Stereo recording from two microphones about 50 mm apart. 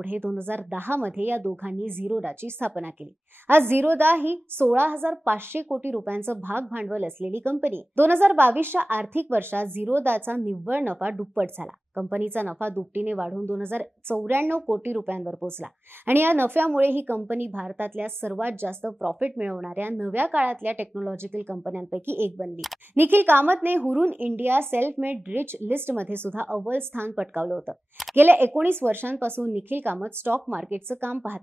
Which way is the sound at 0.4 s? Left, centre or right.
Right.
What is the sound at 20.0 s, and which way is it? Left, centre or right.
A woman's voice, right.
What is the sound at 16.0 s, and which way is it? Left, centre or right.
A woman's voice, right.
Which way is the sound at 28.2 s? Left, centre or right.
Right.